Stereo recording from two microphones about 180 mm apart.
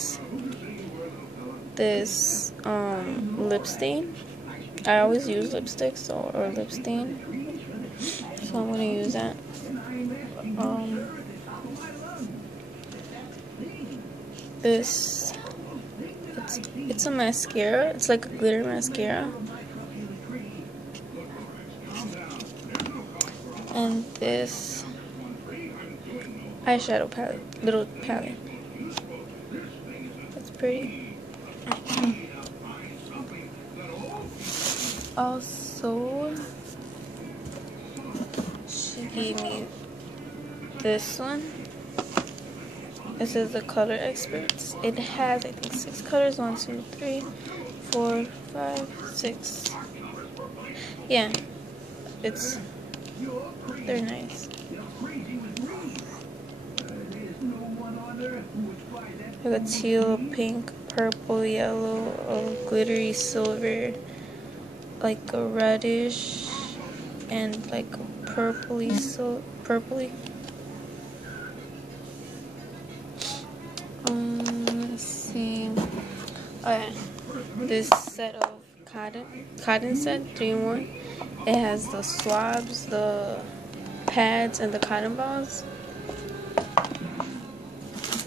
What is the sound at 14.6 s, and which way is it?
Speech, 5° left (ahead or behind).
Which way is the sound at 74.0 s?
20° left (ahead or behind).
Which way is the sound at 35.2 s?
5° left (ahead or behind).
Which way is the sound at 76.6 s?
5° left (ahead or behind).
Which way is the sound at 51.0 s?
Centre (ahead or behind).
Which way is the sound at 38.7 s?
10° left (ahead or behind).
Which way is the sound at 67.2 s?
5° right (ahead or behind).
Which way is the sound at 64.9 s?
5° right (ahead or behind).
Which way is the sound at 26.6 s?
Centre (ahead or behind).